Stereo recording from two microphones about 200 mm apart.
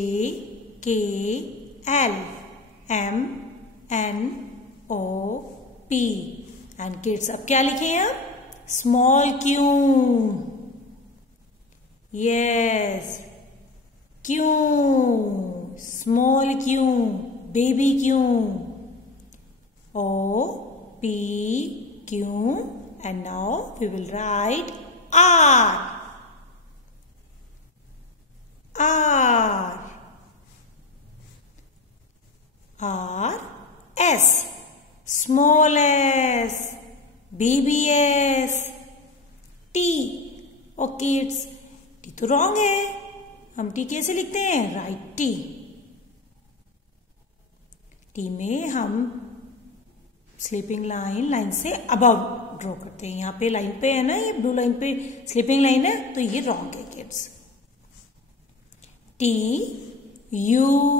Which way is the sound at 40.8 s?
35° left (ahead or behind).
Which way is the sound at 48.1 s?
35° left (ahead or behind).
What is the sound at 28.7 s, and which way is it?
Wail, 35° left (ahead or behind).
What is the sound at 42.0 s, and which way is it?
A man's voice, 40° left (ahead or behind).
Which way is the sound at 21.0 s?
35° left (ahead or behind).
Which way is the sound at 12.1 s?
40° left (ahead or behind).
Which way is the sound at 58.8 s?
35° left (ahead or behind).